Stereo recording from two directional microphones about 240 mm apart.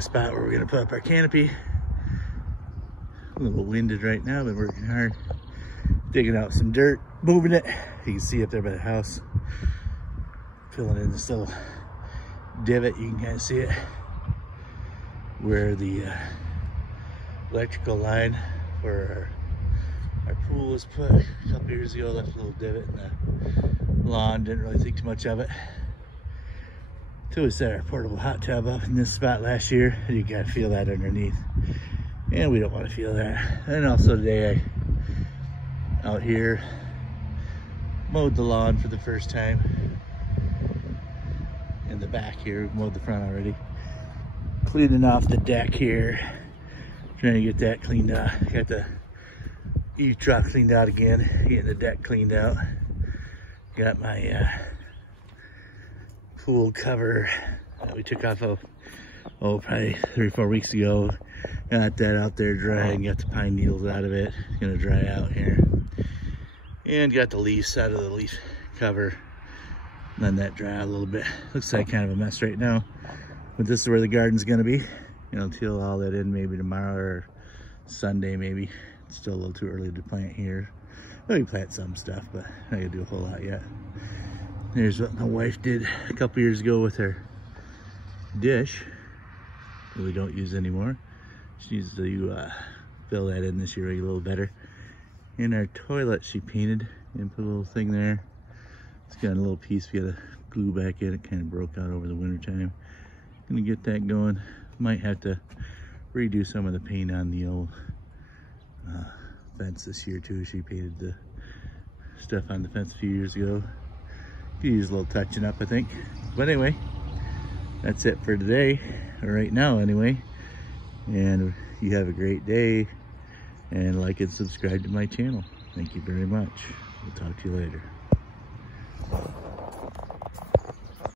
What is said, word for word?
spot where we're gonna put up our canopy. A little winded right now, been working hard, digging out some dirt, moving it. You can see up there by the house, filling in this little divot. You can kind of see it where the uh, electrical line for our, our pool was put a couple years ago. Left a little divot in the lawn, didn't really think too much of it. Till we set our portable hot tub up in this spot last year, and you gotta feel that underneath. And we don't want to feel that. And also today I out here mowed the lawn for the first time. In the back here, we mowed the front already. Cleaning off the deck here. Trying to get that cleaned out. Got the eave trough cleaned out again. Getting the deck cleaned out. Got my uh, pool cover that we took off of, oh, probably three or four weeks ago. Got that out there drying, got the pine needles out of it. It's gonna dry out here. And got the leaves out of the leaf cover. Letting that dry out a little bit. Looks like kind of a mess right now. But this is where the garden's gonna be. You know, till all that in maybe tomorrow or Sunday maybe. It's still a little too early to plant here. Maybe plant some stuff, but I gotta do a whole lot yet. There's what my wife did a couple years ago with her dish that we don't use anymore. She needs to uh, fill that in this year a little better. In our toilet, she painted and put a little thing there. It's got a little piece we gotta glue back in. It kind of broke out over the winter time. Gonna get that going. Might have to redo some of the paint on the old uh, fence this year too. She painted the stuff on the fence a few years ago. Could use a little touching up, I think. But anyway, that's it for today, or right now anyway. And you have a great day, and like and subscribe to my channel. Thank you very much. We'll talk to you later.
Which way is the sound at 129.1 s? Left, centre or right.
Right.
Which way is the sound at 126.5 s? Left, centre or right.
Centre.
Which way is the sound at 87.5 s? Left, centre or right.
Centre.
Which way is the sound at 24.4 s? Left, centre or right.
Centre.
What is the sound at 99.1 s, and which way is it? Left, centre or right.
Speech, centre.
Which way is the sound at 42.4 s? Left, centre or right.
Centre.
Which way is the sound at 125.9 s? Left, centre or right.
Centre.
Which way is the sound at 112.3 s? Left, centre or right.
Centre.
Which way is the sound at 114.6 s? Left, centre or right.
Centre.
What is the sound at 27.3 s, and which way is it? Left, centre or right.
Speech, centre.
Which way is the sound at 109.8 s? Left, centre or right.
Centre.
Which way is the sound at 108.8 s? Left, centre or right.
Centre.